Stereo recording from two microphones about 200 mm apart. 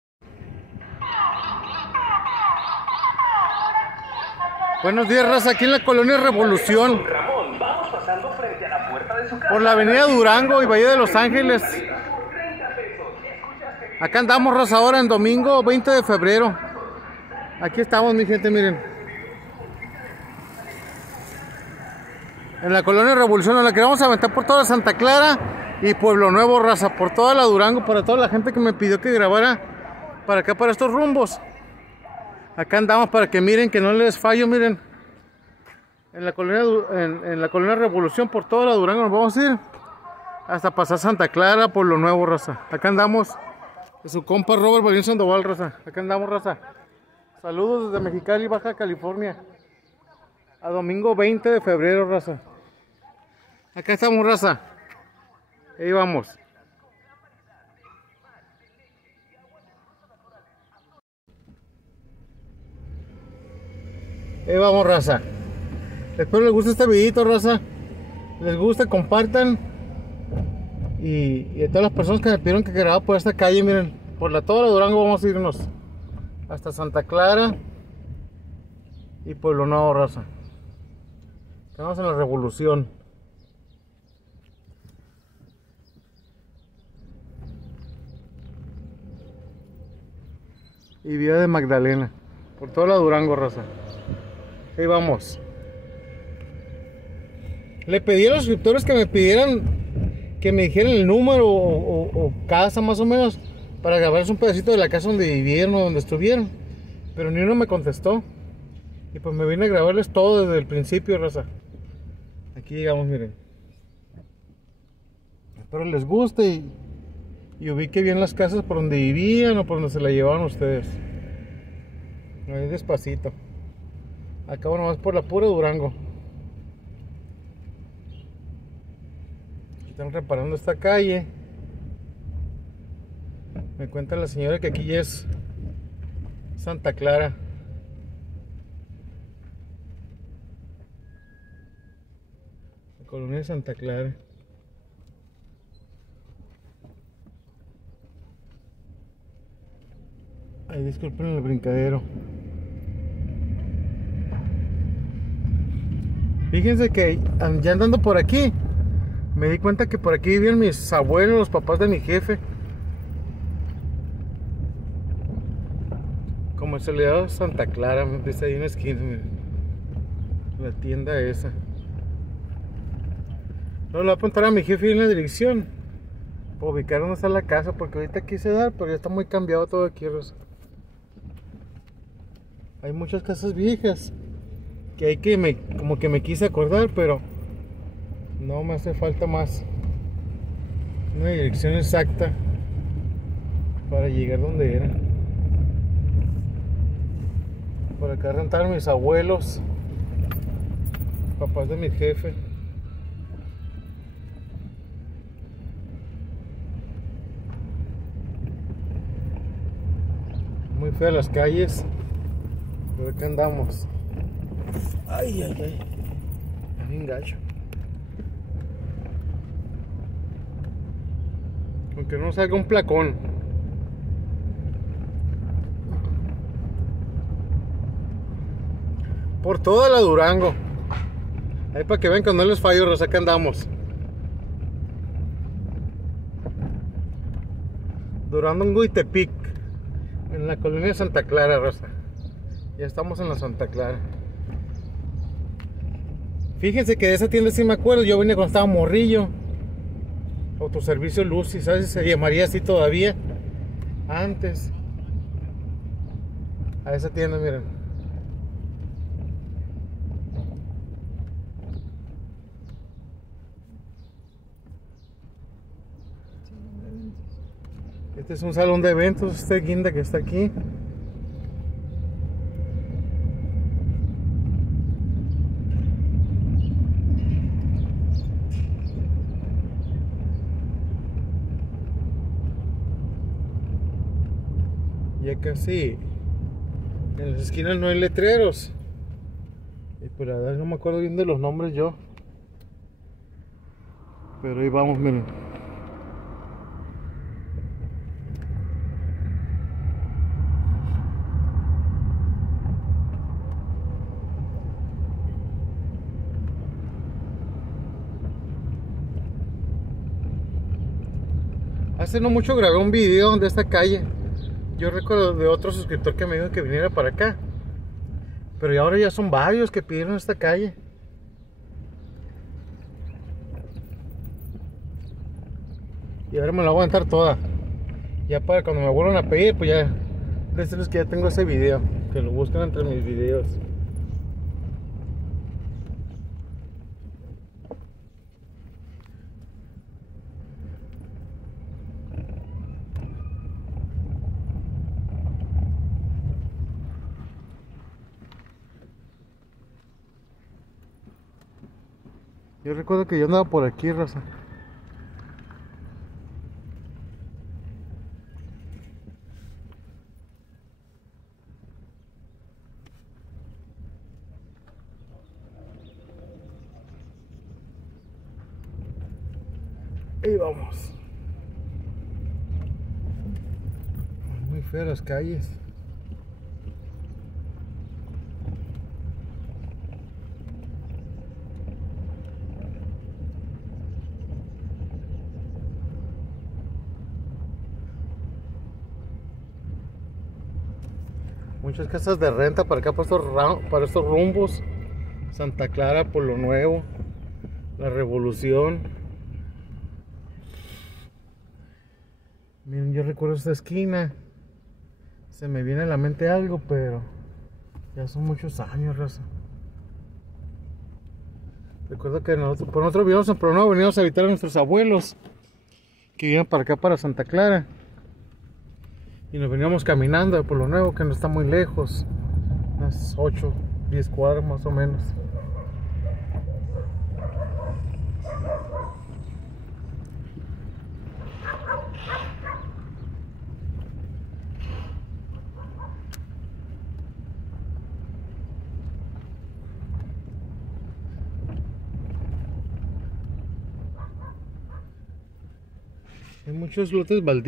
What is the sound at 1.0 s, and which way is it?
Fowl, 35° right (ahead or behind).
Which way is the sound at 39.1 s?
15° right (ahead or behind).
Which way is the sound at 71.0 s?
25° right (ahead or behind).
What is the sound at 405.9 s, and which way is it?
Speech, 5° left (ahead or behind).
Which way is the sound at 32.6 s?
5° left (ahead or behind).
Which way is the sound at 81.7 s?
20° left (ahead or behind).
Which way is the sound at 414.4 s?
50° right (ahead or behind).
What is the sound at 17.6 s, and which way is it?
A man's voice, 10° right (ahead or behind).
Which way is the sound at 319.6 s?
Centre (ahead or behind).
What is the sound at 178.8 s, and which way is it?
Speech, 25° right (ahead or behind).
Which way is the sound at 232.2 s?
35° right (ahead or behind).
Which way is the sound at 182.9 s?
20° right (ahead or behind).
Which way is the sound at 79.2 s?
5° right (ahead or behind).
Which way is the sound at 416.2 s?
35° right (ahead or behind).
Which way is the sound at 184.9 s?
10° right (ahead or behind).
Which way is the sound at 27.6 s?
15° right (ahead or behind).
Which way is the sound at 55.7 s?
10° right (ahead or behind).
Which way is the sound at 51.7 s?
15° left (ahead or behind).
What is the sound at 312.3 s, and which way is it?
Speech, 30° right (ahead or behind).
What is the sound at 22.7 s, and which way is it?
A man's voice, 20° right (ahead or behind).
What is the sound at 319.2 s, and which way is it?
Speech, 15° left (ahead or behind).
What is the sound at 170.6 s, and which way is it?
Speech, 25° right (ahead or behind).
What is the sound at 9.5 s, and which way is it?
Speech, centre (ahead or behind).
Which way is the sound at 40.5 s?
5° right (ahead or behind).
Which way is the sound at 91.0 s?
20° right (ahead or behind).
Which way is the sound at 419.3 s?
30° right (ahead or behind).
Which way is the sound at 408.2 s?
10° left (ahead or behind).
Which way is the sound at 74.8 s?
30° left (ahead or behind).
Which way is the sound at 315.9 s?
15° left (ahead or behind).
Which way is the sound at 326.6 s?
20° left (ahead or behind).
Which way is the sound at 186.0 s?
25° left (ahead or behind).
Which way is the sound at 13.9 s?
Centre (ahead or behind).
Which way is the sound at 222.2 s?
25° right (ahead or behind).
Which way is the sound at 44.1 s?
60° left (ahead or behind).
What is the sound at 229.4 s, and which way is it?
Speech, centre (ahead or behind).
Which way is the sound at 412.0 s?
25° right (ahead or behind).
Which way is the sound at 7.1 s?
30° right (ahead or behind).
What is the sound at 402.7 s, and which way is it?
Speech, 15° left (ahead or behind).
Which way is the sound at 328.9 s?
10° right (ahead or behind).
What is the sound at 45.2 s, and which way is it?
Speech, 15° left (ahead or behind).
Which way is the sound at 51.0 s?
10° right (ahead or behind).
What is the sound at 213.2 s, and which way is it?
Speech, 40° left (ahead or behind).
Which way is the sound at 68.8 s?
15° left (ahead or behind).